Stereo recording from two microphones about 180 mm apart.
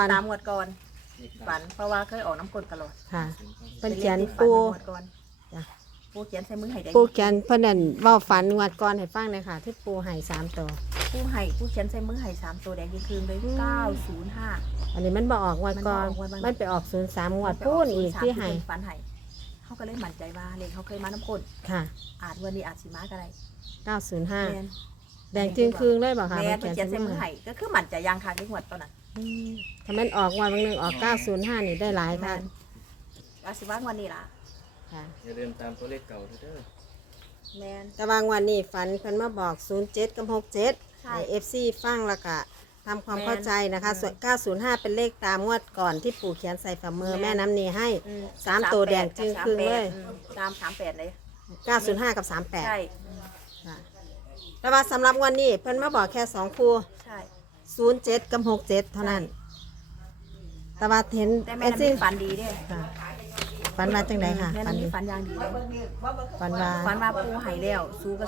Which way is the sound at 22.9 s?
Centre (ahead or behind).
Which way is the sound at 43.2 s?
Centre (ahead or behind).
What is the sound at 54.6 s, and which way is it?
A woman's voice, 20° right (ahead or behind).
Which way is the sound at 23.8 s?
15° right (ahead or behind).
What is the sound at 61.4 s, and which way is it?
A woman's voice, centre (ahead or behind).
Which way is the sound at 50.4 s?
Centre (ahead or behind).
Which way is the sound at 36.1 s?
65° left (ahead or behind).